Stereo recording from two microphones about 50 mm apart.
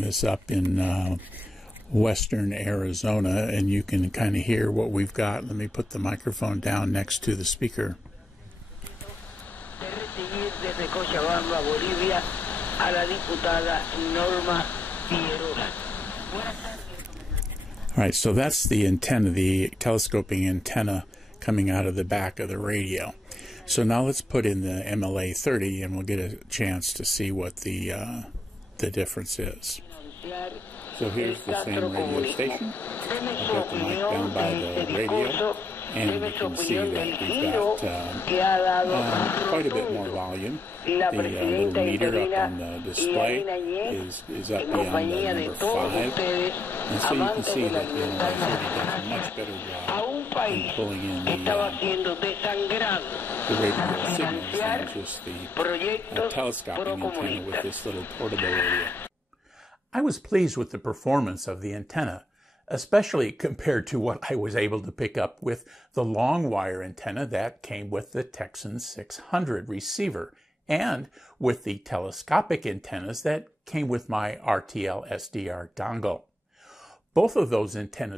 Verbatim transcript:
is up in uh, western Arizona, and you can kind of hear what we've got. Let me put the microphone down next to the speaker. Desde Cochabamba, Bolivia, a la diputada Norma Figueroa. All right, so that's the antenna, the telescoping antenna coming out of the back of the radio. So now let's put in the M L A thirty, and we'll get a chance to see what the uh, the difference is. So here's the same radio station. I've got the mic down by the radio, and you can see that we've got uh, uh, quite a bit more volume. The uh, little meter up on the display is, is up beyond the number five. And so you can see that the M L A thirty does a much better job in pulling in the, uh, the radio signals than just the uh, telescoping antenna with this little portable radio. I was pleased with the performance of the antenna, especially compared to what I was able to pick up with the long wire antenna that came with the Texan six hundred receiver, and with the telescopic antennas that came with my R T L S D R dongle. Both of those antennas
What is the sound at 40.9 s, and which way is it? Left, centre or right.
Speech, left.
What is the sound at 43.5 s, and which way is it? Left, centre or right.
Speech, left.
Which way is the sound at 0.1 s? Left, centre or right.
Centre.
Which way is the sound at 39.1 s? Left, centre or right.
Left.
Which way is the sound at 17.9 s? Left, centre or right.
Centre.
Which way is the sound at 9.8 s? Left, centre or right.
Left.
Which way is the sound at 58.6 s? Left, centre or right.
Left.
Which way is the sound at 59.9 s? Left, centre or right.
Centre.